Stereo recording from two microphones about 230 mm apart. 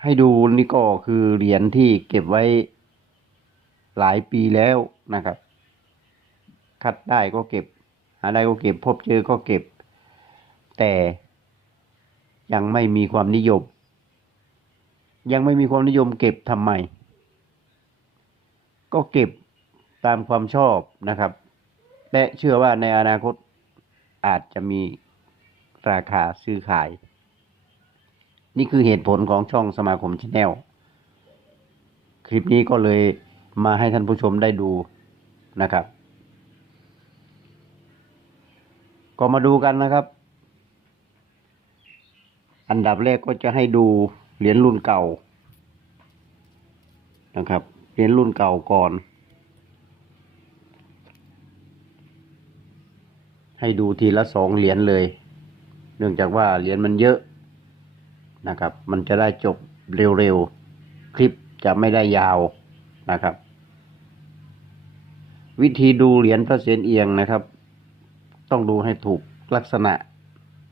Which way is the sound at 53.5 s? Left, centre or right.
Centre.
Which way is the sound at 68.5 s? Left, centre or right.
Centre.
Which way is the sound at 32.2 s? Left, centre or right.
Right.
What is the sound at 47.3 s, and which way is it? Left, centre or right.
Speech, right.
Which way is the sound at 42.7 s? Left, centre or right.
Right.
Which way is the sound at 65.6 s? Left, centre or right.
Centre.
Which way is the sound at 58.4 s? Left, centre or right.
Centre.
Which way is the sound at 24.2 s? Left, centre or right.
Right.